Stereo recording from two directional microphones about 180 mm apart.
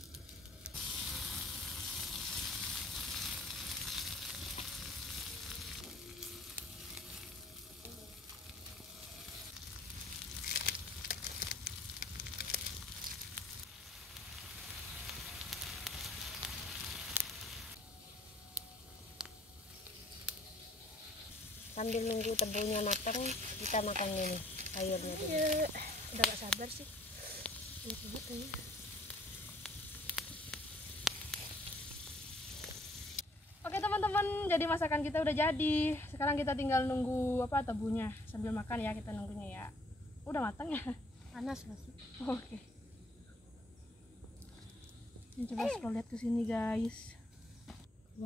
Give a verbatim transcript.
Sambil nunggu tebunya matang, kita makan ini sayurnya dulu. Ya, udah gak sabar sih. Oke teman-teman, jadi masakan kita udah jadi. Sekarang kita tinggal nunggu apa tebunya. Sambil makan ya, kita nunggunya ya. Udah matang ya? Panas masih. Oke. Ini coba eh. Lihat ke sini guys.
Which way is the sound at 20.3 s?
5° right (ahead or behind).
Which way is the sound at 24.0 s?
50° left (ahead or behind).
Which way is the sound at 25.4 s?
45° right (ahead or behind).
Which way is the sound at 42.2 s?
10° left (ahead or behind).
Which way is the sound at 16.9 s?
Centre (ahead or behind).